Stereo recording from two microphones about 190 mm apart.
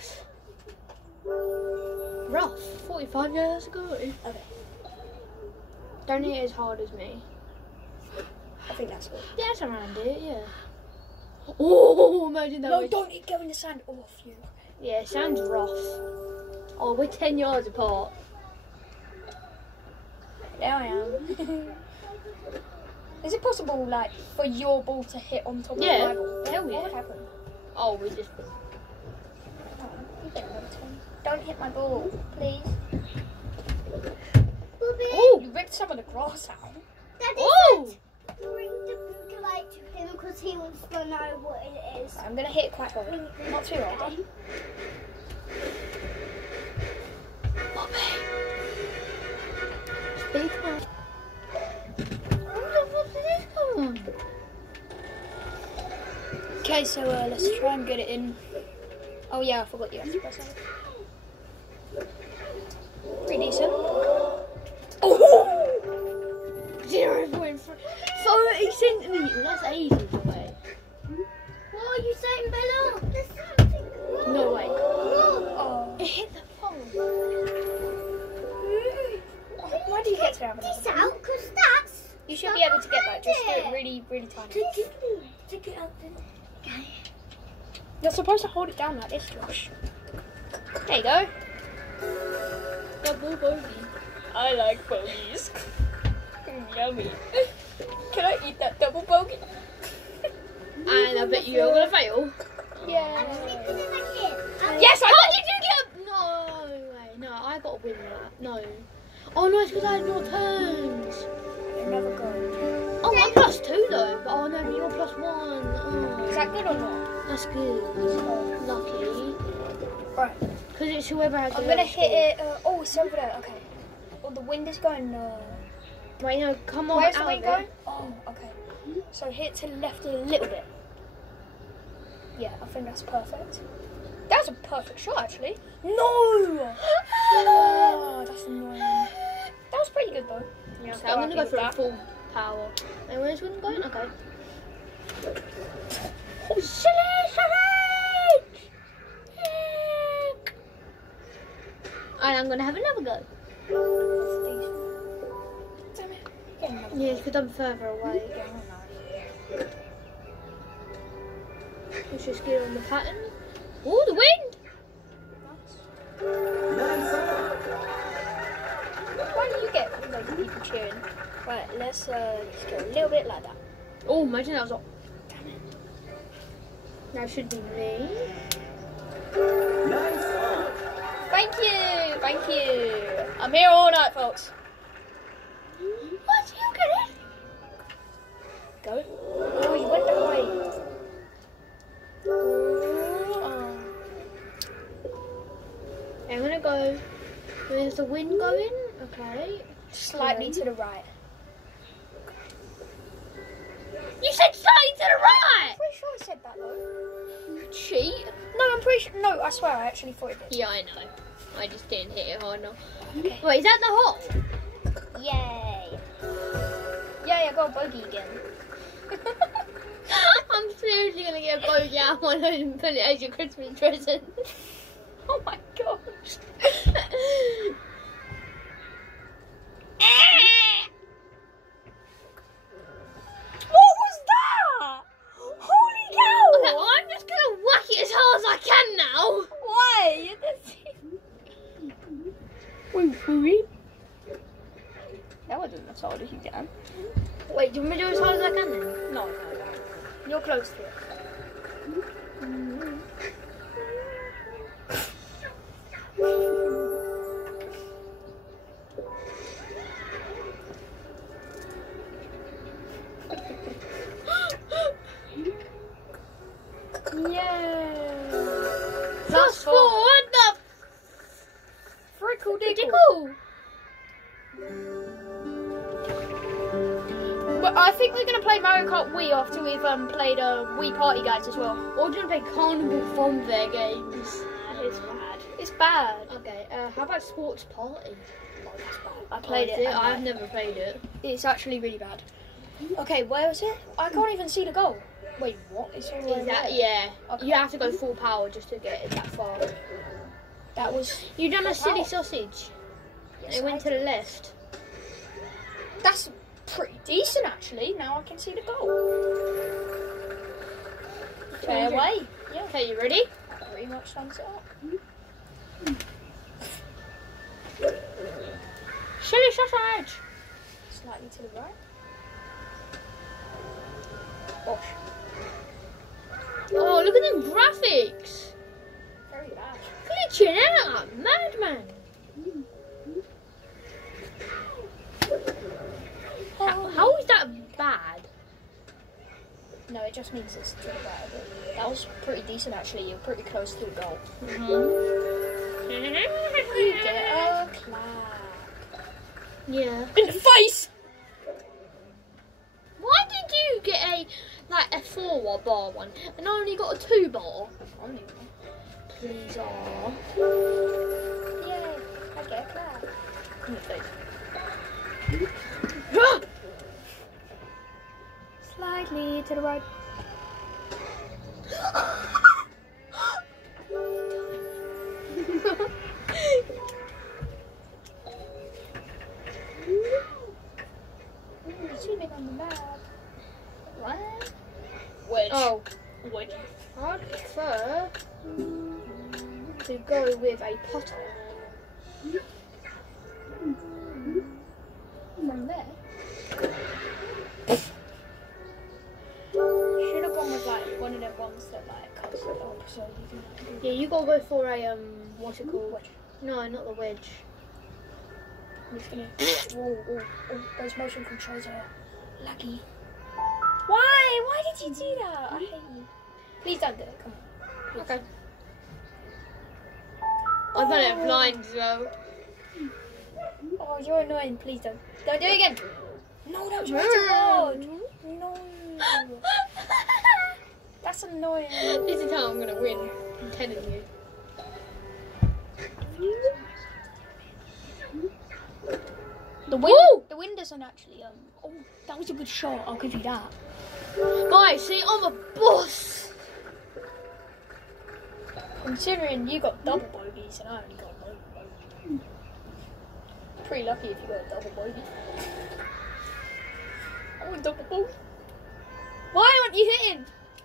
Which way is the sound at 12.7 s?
25° left (ahead or behind).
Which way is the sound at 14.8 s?
35° right (ahead or behind).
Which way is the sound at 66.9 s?
35° right (ahead or behind).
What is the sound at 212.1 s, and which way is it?
A woman's voice, 30° right (ahead or behind).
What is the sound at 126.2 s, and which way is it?
Music, 35° right (ahead or behind).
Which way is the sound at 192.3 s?
5° left (ahead or behind).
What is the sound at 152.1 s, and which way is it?
A woman's voice, 30° right (ahead or behind).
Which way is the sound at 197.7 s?
35° right (ahead or behind).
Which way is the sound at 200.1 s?
15° left (ahead or behind).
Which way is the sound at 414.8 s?
30° left (ahead or behind).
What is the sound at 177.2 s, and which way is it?
Speech, 35° right (ahead or behind).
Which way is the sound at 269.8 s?
35° right (ahead or behind).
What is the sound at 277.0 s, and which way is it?
Speech, 15° left (ahead or behind).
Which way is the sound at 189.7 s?
10° left (ahead or behind).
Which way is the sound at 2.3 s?
30° right (ahead or behind).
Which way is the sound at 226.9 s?
35° right (ahead or behind).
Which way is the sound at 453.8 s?
10° right (ahead or behind).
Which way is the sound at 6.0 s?
35° right (ahead or behind).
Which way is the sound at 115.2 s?
5° right (ahead or behind).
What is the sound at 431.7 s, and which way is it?
Speech, 35° right (ahead or behind).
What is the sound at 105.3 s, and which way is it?
Giggle, 35° right (ahead or behind).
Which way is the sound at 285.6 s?
10° left (ahead or behind).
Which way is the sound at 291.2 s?
15° left (ahead or behind).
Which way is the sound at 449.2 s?
25° left (ahead or behind).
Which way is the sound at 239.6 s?
15° left (ahead or behind).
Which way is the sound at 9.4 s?
35° right (ahead or behind).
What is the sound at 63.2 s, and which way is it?
Vehicle, 10° left (ahead or behind).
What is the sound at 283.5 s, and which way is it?
A woman's voice, 30° right (ahead or behind).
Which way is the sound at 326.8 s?
35° right (ahead or behind).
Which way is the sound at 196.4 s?
35° right (ahead or behind).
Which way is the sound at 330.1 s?
35° right (ahead or behind).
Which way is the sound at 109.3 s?
35° right (ahead or behind).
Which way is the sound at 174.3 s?
35° right (ahead or behind).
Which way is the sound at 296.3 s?
35° right (ahead or behind).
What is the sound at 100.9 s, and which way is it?
A woman's voice, 35° right (ahead or behind).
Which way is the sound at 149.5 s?
30° right (ahead or behind).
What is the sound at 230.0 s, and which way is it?
Goose, 10° left (ahead or behind).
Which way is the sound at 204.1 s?
35° right (ahead or behind).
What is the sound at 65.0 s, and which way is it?
Laughter, 10° left (ahead or behind).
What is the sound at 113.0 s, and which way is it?
Music, 35° right (ahead or behind).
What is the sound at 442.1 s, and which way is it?
A woman's voice, centre (ahead or behind).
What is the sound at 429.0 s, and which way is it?
Speech, 30° right (ahead or behind).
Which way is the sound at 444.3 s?
35° right (ahead or behind).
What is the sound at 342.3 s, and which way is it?
A woman's voice, 20° left (ahead or behind).